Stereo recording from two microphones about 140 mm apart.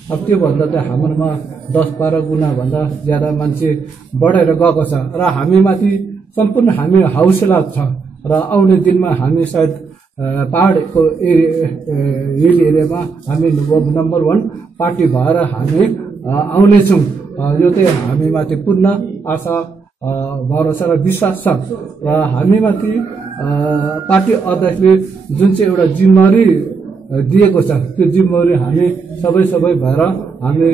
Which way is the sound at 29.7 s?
Centre (ahead or behind).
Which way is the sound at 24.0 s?
10° left (ahead or behind).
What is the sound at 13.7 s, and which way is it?
A man's voice, 20° left (ahead or behind).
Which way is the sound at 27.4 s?
10° left (ahead or behind).